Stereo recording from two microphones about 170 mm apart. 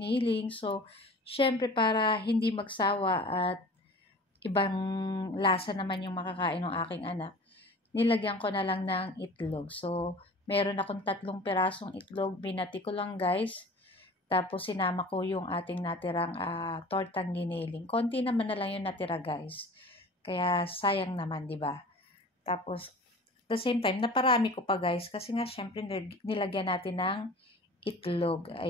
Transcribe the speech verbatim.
healing. So, syempre para hindi magsawa at ibang lasa naman yung makakain ng aking anak, nilagyan ko na lang ng itlog. So, meron akong tatlong pirasong itlog. Binati ko lang guys. Tapos, sinama ko yung ating natirang uh, tortang giniling. Konti naman na lang yung natira guys. Kaya, sayang naman, di ba? Tapos, at the same time, naparami ko pa guys. Kasi nga, syempre, nilagyan natin ng itlog. Ay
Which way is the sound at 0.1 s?
30° left (ahead or behind).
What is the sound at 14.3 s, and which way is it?
Speech, 30° left (ahead or behind).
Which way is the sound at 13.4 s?
10° left (ahead or behind).